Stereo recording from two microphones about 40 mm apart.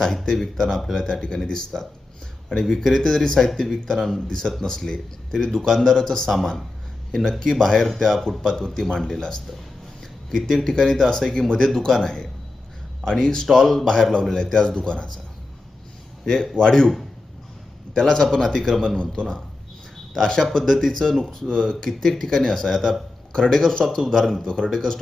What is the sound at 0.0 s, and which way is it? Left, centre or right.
Speech, centre.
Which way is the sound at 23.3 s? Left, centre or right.
Centre.